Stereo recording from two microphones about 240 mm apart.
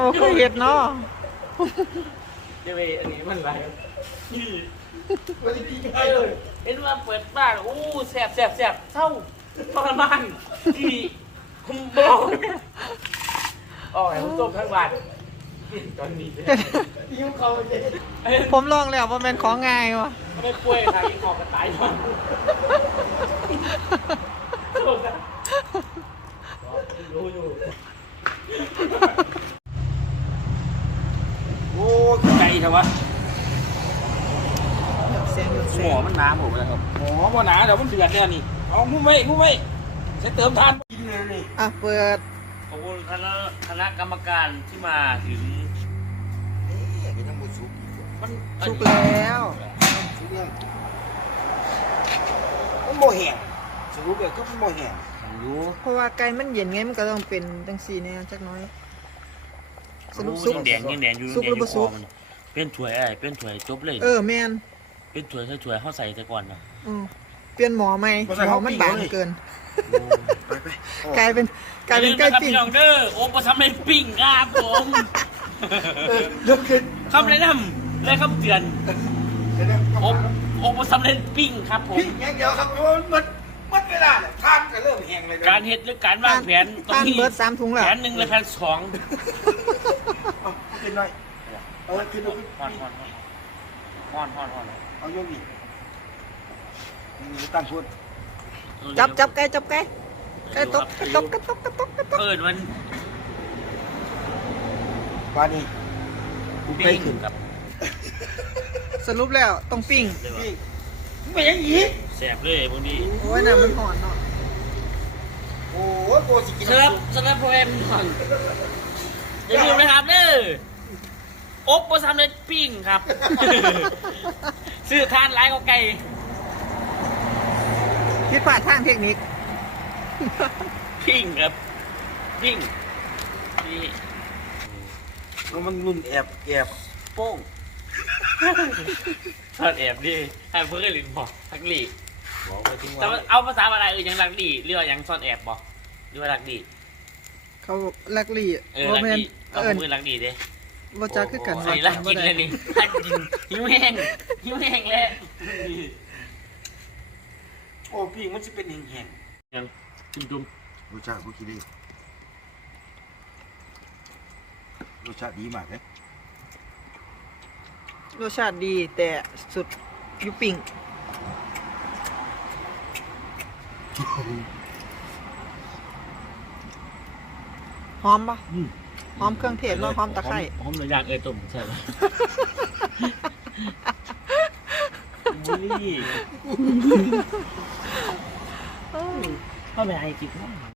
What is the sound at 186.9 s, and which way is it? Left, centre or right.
Speech, centre.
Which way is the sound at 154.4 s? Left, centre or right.
Centre.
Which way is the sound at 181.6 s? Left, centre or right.
Centre.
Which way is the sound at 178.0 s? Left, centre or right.
Centre.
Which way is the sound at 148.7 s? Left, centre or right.
Right.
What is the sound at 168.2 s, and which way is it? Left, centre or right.
Speech, centre.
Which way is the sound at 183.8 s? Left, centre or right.
Centre.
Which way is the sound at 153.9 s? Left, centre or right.
Centre.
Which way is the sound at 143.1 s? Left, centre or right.
Right.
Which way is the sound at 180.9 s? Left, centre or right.
Left.